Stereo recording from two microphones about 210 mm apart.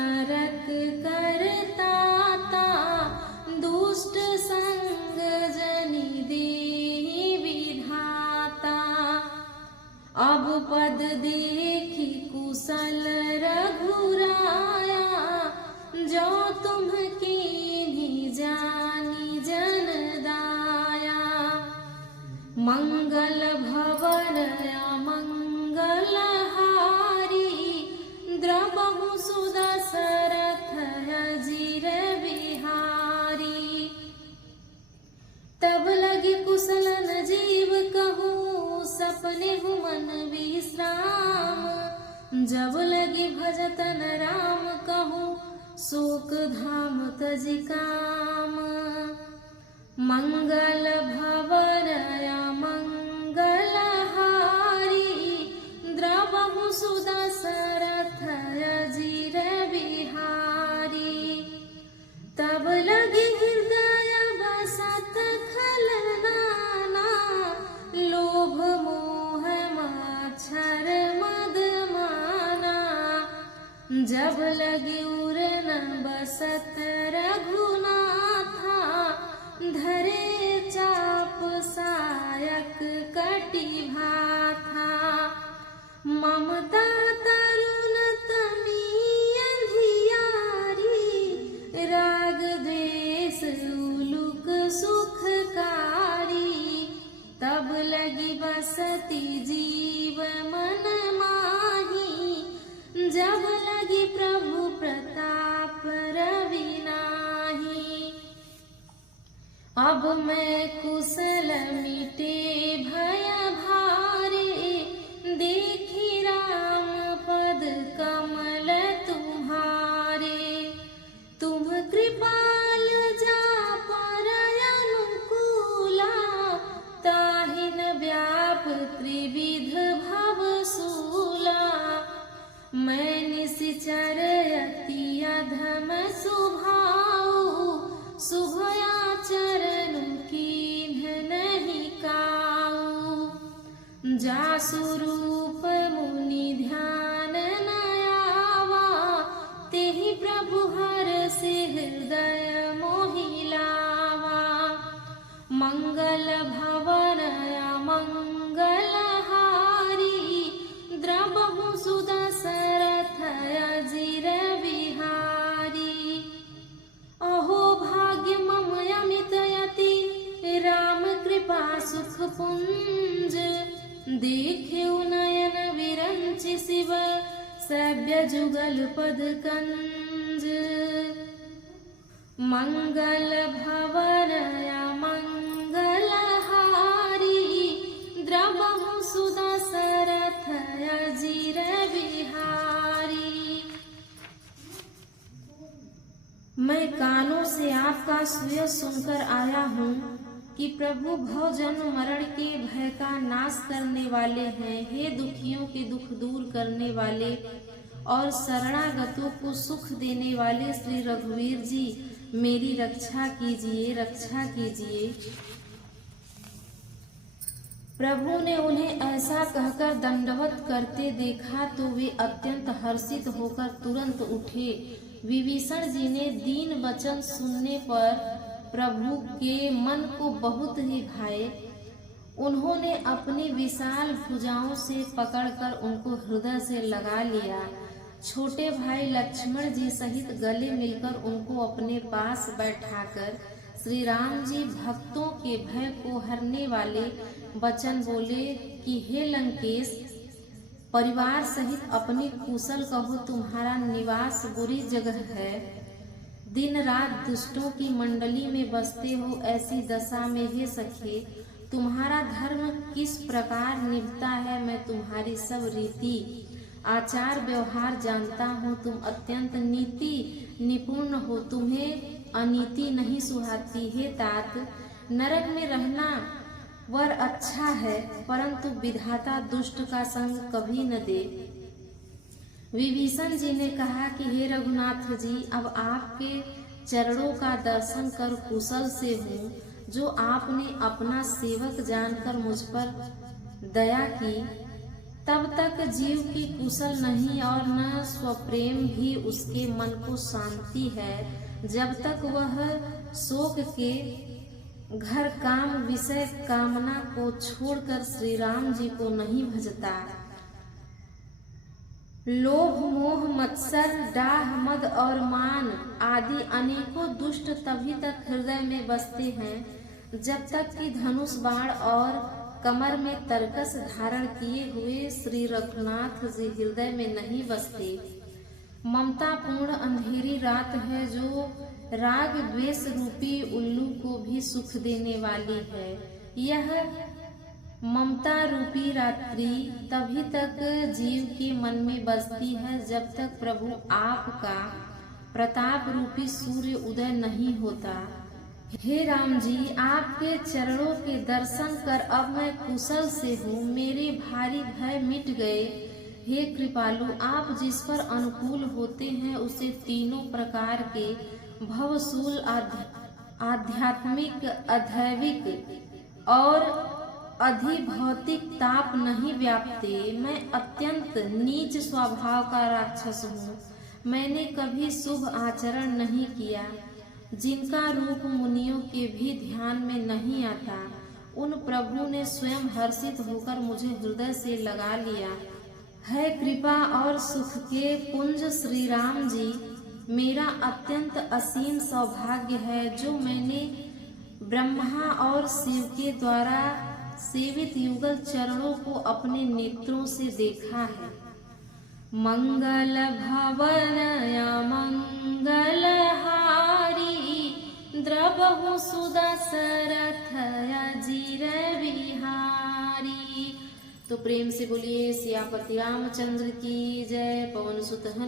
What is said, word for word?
नरक करता ता दुष्ट संग जनि देहि विधाता। अब पद देखी कुशल रघुराया जो तुम कीन्ही जानी जन दाया। मंगल भवन अमंगल हारी द्रवहु सुदशरथ अजिर बिहारी। तब लगी कुशलन जीव कहूँ सपने मन विश्राम। जब लगी भजतन राम कहूँ शोक धाम तजि काम। मंगल भवन अमंगल हारी द्रवहु सुदशरथ अजिर बिहारी। तब लगी हृदय बसत खलनाना लोभ मोह मच्छर मद माना। जब लगी उड़न बसत रघुनाथा धरे चाप सायक कटि भाथा। ममता तरुण तमी अंधियारी राग द्वेष उलुक सुखकारी। तब लगी बसती जीव मन माही जब लगी प्रभु प्रताप रवि नाही। अब मैं कुशल मिटे भय भारे देखी राम पद कमल तुम्हारे। तुम कृपाल जा पर अनुकूला ताहिन व्याप त्रिविध भवसूला। मैं निशिचर अति अधम सुभाऊ शुभया चरण कीन्ह नहीं काऊ। जासु रूप मुनि ध्यान न आवा तेहि प्रभु हरषि हृदय मोहि लावा। मंगल भवन अमंगल हारी द्रवहु सुदशरथ अजिर बिहारी। अहो भाग्य मम अमित यति राम कृपा सुख पुंज। देखेउ नयन विरंचि शिव सभ्य जुगल पद कंज। मंगल भवन अमंगल हारी द्रवहु सुदशरथ अजिर बिहारी। मैं कानों से आपका सुयश सुनकर आया हूँ कि प्रभु भव जन्म मरण के भय का नाश करने वाले हैं। हे दुखियों के दुख दूर करने वाले और शरणागतों को सुख देने वाले श्री रघुवीर जी मेरी रक्षा कीजिए, रक्षा कीजिए। प्रभु ने उन्हें ऐसा कहकर दंडवत करते देखा तो वे अत्यंत हर्षित होकर तुरंत उठे। विभीषण जी ने दीन वचन सुनने पर प्रभु के मन को बहुत ही भाए। उन्होंने अपनी विशाल भुजाओं से पकड़कर उनको हृदय से लगा लिया। छोटे भाई लक्ष्मण जी सहित गले मिलकर उनको अपने पास बैठाकर श्री राम जी भक्तों के भय को हरने वाले वचन बोले कि हे लंकेश, परिवार सहित अपनी कुशल कहो, तुम्हारा निवास बुरी जगह है। दिन रात दुष्टों की मंडली में बसते हो। ऐसी दशा में हे सखे, तुम्हारा धर्म किस प्रकार निभता है मैं तुम्हारी सब रीति आचार व्यवहार जानता हूँ। तुम अत्यंत नीति निपुण हो, तुम्हें अनीति नहीं सुहाती। हे तात, नरक में रहना वर अच्छा है, परंतु विधाता दुष्ट का संग कभी न दे। विभीषण जी ने कहा कि हे रघुनाथ जी, अब आपके चरणों का दर्शन कर कुशल से हूँ। जो आपने अपना सेवक जानकर मुझ पर दया की, तब तक जीव की कुशल नहीं और न स्वप्रेम भी उसके मन को शांति है। जब तक वह शोक के घर काम विषय कामना को छोड़कर श्री राम जी को नहीं भजता। लोभ मोह मत्सर डाह मद और मान आदि अनेकों दुष्ट तभी तक हृदय में बसते हैं जब तक कि धनुष बाण और कमर में तरकस धारण किए हुए श्री रघुनाथ जी हृदय में नहीं बसते। ममता पूर्ण अंधेरी रात है जो राग द्वेष रूपी उल्लू को भी सुख देने वाली है। यह ममता रूपी रात्रि तभी तक जीव के मन में बसती है जब तक प्रभु आपका प्रताप रूपी सूर्य उदय नहीं होता। हे राम जी, आपके चरणों के दर्शन कर अब मैं कुशल से हूँ। मेरे भारी भय मिट गए। हे कृपालु, आप जिस पर अनुकूल होते हैं उसे तीनों प्रकार के भवशूल आध्यात्मिक अदैविक और अधिभौतिक ताप नहीं व्यापते। मैं अत्यंत नीच स्वभाव का राक्षस हूँ। मैंने कभी शुभ आचरण नहीं किया। जिनका रूप मुनियों के भी ध्यान में नहीं आता, उन प्रभु ने स्वयं हर्षित होकर मुझे हृदय से लगा लिया। है कृपा और सुख के पुंज श्री राम जी, मेरा अत्यंत असीम सौभाग्य है जो मैंने ब्रह्मा और शिव के द्वारा सेवित युगल चरणों को अपने नेत्रों से देखा है। मंगल भवन मंगल द्रवहु सुदशरथ अजीर बिहारी। तो प्रेम से बोलिए सियापति रामचंद्र की जय। पवन सुत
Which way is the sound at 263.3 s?
15° left (ahead or behind).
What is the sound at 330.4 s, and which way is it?
Music, 20° left (ahead or behind).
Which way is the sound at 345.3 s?
20° left (ahead or behind).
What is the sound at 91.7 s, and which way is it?
Female singing, 15° left (ahead or behind).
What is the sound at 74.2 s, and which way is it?
A woman's voice, 15° left (ahead or behind).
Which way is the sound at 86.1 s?
15° left (ahead or behind).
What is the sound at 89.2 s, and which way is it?
Child singing, 15° left (ahead or behind).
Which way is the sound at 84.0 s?
50° right (ahead or behind).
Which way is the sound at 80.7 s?
15° left (ahead or behind).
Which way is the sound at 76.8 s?
15° left (ahead or behind).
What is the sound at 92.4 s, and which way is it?
Music, 15° left (ahead or behind).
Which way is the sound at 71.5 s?
15° left (ahead or behind).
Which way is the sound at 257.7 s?
15° left (ahead or behind).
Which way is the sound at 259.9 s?
20° left (ahead or behind).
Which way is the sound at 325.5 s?
15° left (ahead or behind).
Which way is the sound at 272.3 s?
15° left (ahead or behind).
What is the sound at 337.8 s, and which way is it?
Music, 20° left (ahead or behind).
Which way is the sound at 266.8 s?
15° left (ahead or behind).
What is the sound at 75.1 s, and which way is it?
Music, 15° left (ahead or behind).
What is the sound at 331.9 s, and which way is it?
A woman's voice, 15° left (ahead or behind).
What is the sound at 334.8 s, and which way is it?
Music, 20° left (ahead or behind).